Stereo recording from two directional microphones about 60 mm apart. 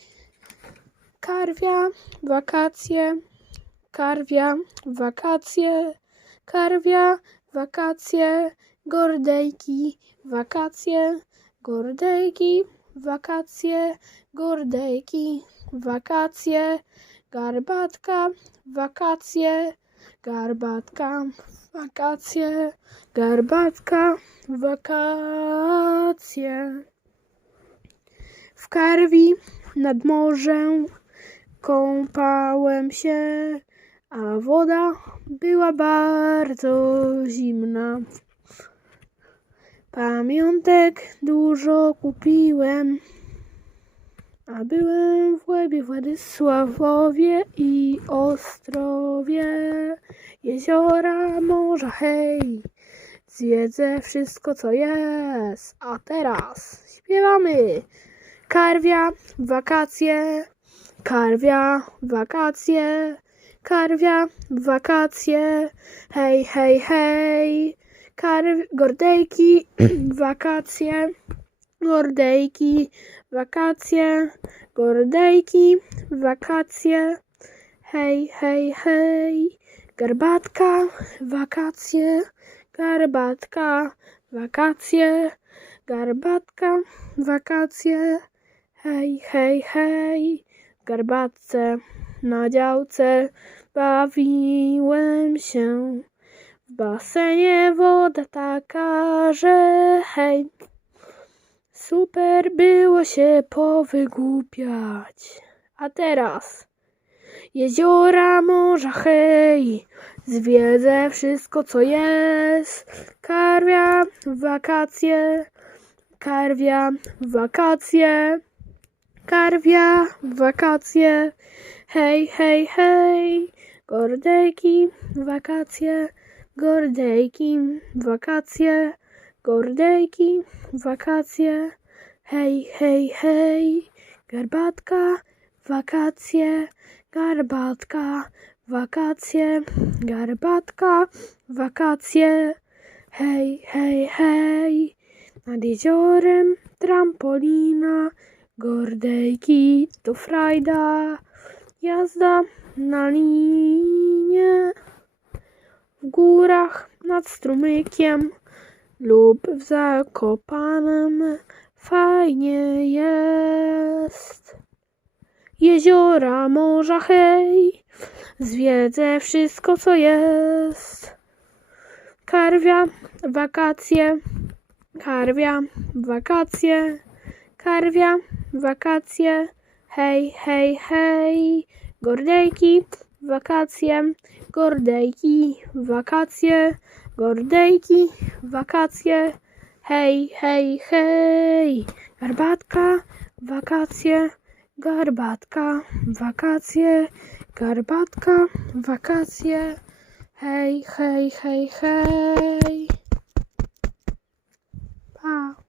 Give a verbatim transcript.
Karwia, wakacje, karwia, wakacje, karwia, wakacje, gordejki, wakacje, gordejki, wakacje, gordejki, wakacje, garbatka, wakacje, garbatka, wakacje, garbatka, wakacje. W Karwi nad morzem kąpałem się, a woda była bardzo zimna. Pamiątek dużo kupiłem, a byłem w Łebie, Władysławowie i Ostrowie. Jeziora, morza, hej, zwiedzę wszystko co jest. A teraz śpiewamy. Karwia, wakacje, karwia, wakacje, karwia, wakacje, hej, hej, hej, Karw- gordejki, wakacje, gordejki, wakacje, gordejki, wakacje, hej, hej, hej, garbatka, wakacje, garbatka, wakacje, garbatka, wakacje, hej, hej, hej, w garbatce na działce bawiłem się. W basenie woda taka, że hej, super było się powygłupiać. A teraz jeziora, morza, hej, zwiedzę wszystko co jest. Karwia, wakacje, karwia, wakacje, karwia, wakacje, hej, hej, hej, gordejki, wakacje, gordejki, wakacje, gordejki, wakacje, hej, hej, hej, garbatka, wakacje, garbatka, wakacje, garbatka, wakacje, hej, hej, hej, nad jeziorem trampolina, gordejki to frajda, jazda na linie. W górach nad strumykiem lub w Zakopanem fajnie jest. Jeziora, morza, hej, zwiedzę wszystko co jest. Karwia, wakacje, karwia, wakacje, karwia, wakacje, hej, hej, hej, gordejki, wakacje, gordejki, wakacje, gordejki, wakacje, hej, hej, hej, garbatka, wakacje, garbatka, wakacje, garbatka, wakacje, hej, hej, hej, hej. Pa.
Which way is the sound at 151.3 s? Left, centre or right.
Right.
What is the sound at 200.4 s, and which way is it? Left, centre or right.
Speech, right.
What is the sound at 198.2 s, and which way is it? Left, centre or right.
Speech, right.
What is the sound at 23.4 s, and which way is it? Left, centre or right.
Female singing, right.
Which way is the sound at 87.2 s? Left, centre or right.
Right.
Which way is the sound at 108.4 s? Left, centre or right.
Centre.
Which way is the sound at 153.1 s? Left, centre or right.
Right.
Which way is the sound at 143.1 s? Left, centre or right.
Right.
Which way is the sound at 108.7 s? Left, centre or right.
Right.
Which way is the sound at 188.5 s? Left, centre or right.
Right.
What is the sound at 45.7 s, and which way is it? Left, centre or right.
Speech, right.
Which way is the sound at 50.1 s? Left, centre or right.
Right.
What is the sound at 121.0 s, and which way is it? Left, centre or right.
Speech, right.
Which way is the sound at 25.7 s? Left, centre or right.
Right.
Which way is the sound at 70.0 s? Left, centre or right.
Right.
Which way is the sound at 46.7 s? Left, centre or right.
Right.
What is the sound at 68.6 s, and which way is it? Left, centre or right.
Speech, right.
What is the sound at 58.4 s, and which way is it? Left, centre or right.
Speech, right.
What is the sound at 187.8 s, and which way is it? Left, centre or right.
Speech, right.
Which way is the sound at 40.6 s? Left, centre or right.
Right.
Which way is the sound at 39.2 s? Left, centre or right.
Right.